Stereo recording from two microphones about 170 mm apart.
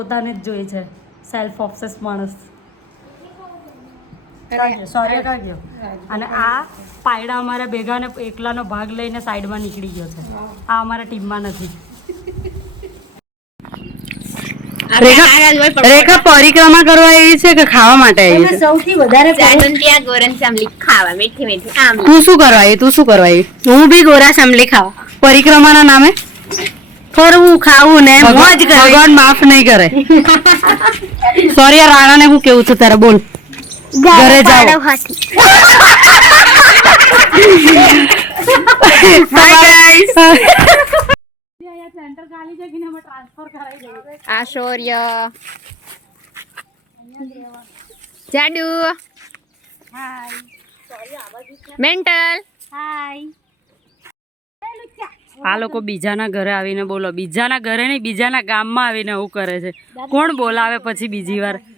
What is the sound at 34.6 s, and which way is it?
Speech, 10° left (ahead or behind).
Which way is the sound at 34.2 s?
10° right (ahead or behind).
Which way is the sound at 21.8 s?
10° right (ahead or behind).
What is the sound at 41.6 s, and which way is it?
A woman's voice, centre (ahead or behind).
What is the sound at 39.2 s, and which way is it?
A woman's voice, 10° left (ahead or behind).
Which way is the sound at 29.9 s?
50° right (ahead or behind).